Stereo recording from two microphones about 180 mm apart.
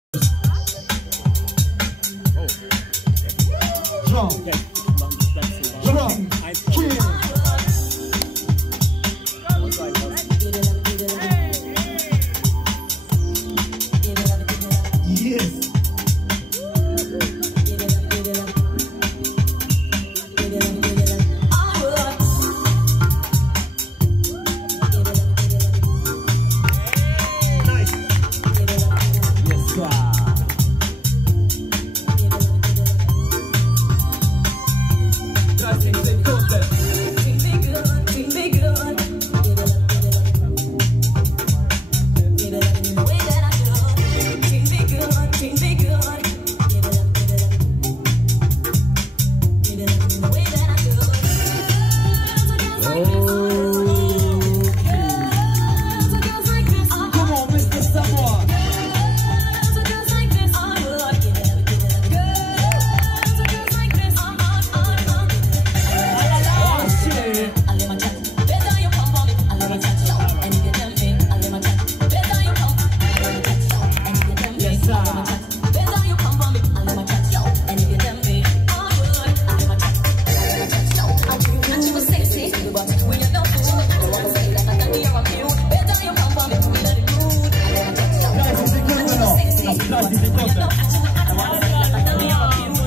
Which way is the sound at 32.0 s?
30° right (ahead or behind).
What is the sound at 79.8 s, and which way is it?
Music, 20° left (ahead or behind).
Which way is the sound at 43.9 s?
40° right (ahead or behind).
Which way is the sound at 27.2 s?
30° right (ahead or behind).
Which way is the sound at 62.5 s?
40° left (ahead or behind).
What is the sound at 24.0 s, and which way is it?
Music, 30° right (ahead or behind).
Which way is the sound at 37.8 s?
30° right (ahead or behind).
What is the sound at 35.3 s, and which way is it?
Music, 30° right (ahead or behind).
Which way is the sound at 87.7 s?
50° left (ahead or behind).